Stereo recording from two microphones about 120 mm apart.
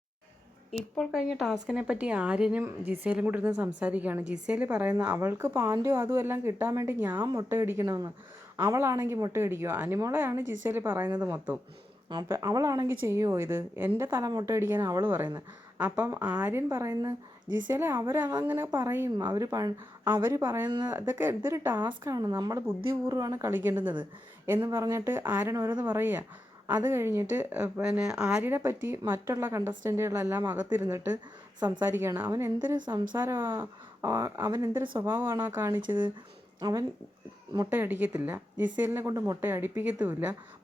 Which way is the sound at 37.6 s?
15° right (ahead or behind).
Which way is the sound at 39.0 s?
25° right (ahead or behind).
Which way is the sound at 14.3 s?
30° right (ahead or behind).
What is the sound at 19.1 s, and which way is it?
A woman's voice, 40° right (ahead or behind).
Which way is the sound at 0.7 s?
Centre (ahead or behind).